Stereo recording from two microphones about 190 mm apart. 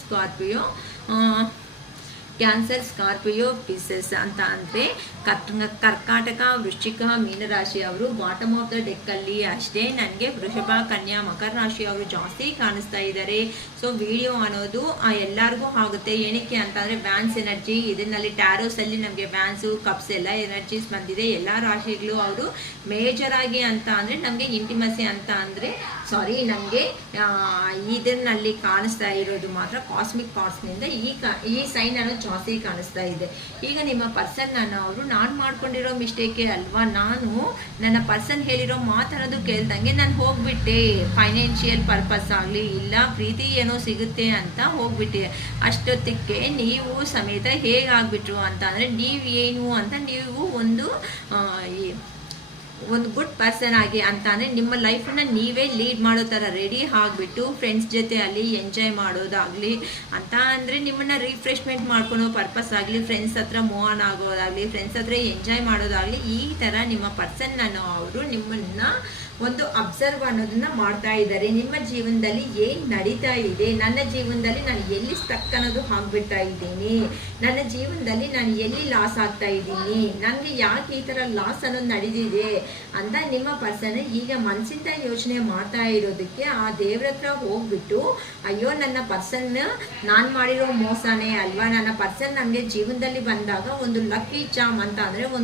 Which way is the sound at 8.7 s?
60° right (ahead or behind).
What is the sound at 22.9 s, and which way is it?
A woman's voice, 55° right (ahead or behind).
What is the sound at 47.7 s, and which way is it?
A woman's voice, 55° right (ahead or behind).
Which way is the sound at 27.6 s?
55° right (ahead or behind).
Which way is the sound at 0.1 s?
55° right (ahead or behind).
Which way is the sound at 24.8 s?
55° right (ahead or behind).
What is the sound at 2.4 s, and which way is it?
A woman's voice, 55° right (ahead or behind).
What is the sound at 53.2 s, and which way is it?
A woman's voice, 55° right (ahead or behind).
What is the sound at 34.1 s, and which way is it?
A woman's voice, 55° right (ahead or behind).